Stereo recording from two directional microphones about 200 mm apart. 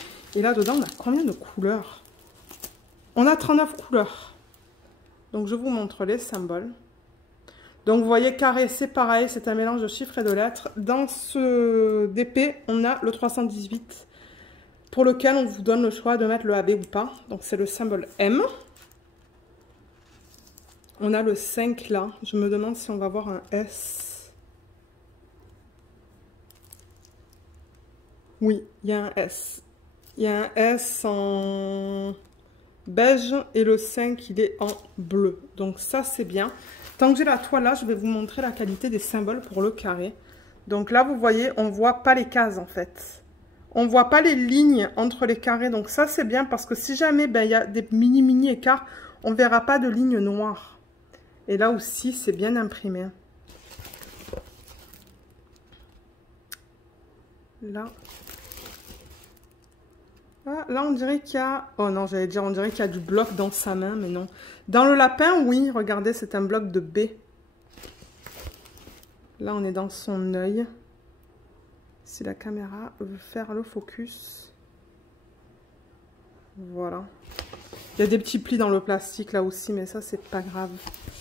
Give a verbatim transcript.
Et là-dedans, on a combien de couleurs? On a trente-neuf couleurs. Donc, je vous montre les symboles. Donc, vous voyez, carré, c'est pareil. C'est un mélange de chiffres et de lettres. Dans ce D P, on a le trois cent dix-huit pour lequel on vous donne le choix de mettre le A B ou pas. Donc, c'est le symbole M. On a le cinq là. Je me demande si on va voir un S. Oui, il y a un S. Il y a un S en beige et le cinq, il est en bleu. Donc ça, c'est bien. Tant que j'ai la toile là, je vais vous montrer la qualité des symboles pour le carré. Donc là, vous voyez, on ne voit pas les cases en fait. On ne voit pas les lignes entre les carrés. Donc ça, c'est bien parce que si jamais ben, y a des mini-mini écarts, on ne verra pas de lignes noires. Et là aussi, c'est bien imprimé. Là. Ah, là, on dirait qu'il y a... Oh non, j'allais dire, on dirait qu'il y a du bloc dans sa main, mais non. Dans le lapin, oui, regardez, c'est un bloc de B. Là, on est dans son œil. Si la caméra veut faire le focus. Voilà. Il y a des petits plis dans le plastique, là aussi, mais ça, c'est pas grave.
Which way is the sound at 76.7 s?
15° left (ahead or behind).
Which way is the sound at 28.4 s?
35° left (ahead or behind).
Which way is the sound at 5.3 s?
20° left (ahead or behind).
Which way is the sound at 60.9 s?
15° left (ahead or behind).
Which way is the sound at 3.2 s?
30° left (ahead or behind).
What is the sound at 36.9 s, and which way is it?
Speech, 50° left (ahead or behind).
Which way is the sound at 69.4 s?
25° left (ahead or behind).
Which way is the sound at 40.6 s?
15° left (ahead or behind).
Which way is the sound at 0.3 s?
25° left (ahead or behind).